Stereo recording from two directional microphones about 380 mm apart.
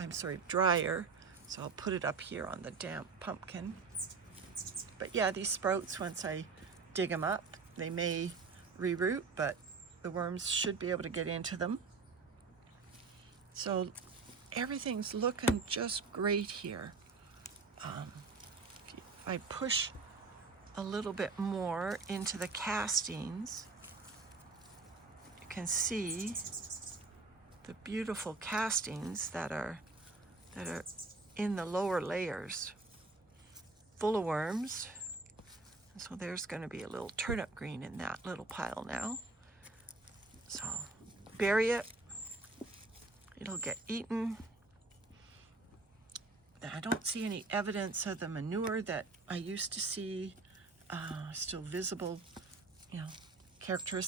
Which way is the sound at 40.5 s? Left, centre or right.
Centre.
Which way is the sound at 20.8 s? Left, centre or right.
Centre.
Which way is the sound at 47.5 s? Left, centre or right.
Centre.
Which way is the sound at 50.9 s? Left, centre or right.
Centre.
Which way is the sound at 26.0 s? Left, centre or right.
Right.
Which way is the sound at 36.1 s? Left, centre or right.
Centre.